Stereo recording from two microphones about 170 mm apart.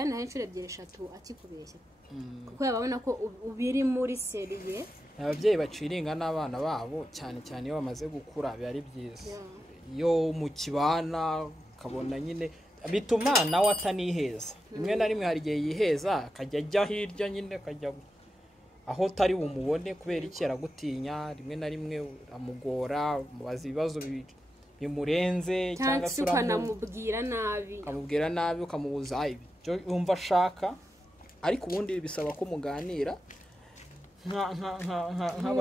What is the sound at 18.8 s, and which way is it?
Speech, centre (ahead or behind).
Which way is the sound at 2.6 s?
20° right (ahead or behind).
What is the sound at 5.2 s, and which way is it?
Speech, centre (ahead or behind).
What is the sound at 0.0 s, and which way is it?
A woman's voice, 20° right (ahead or behind).